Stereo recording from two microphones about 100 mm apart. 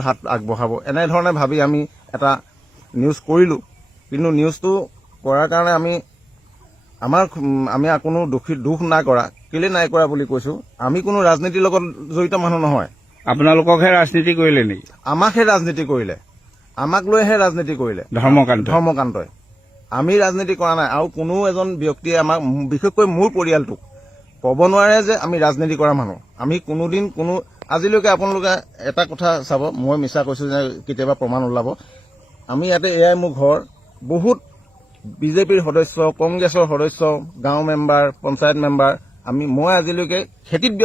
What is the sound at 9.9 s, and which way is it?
A man's voice, 35° left (ahead or behind).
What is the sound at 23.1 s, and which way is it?
A man's voice, centre (ahead or behind).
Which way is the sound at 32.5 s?
85° left.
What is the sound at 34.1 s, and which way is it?
Speech, 15° left (ahead or behind).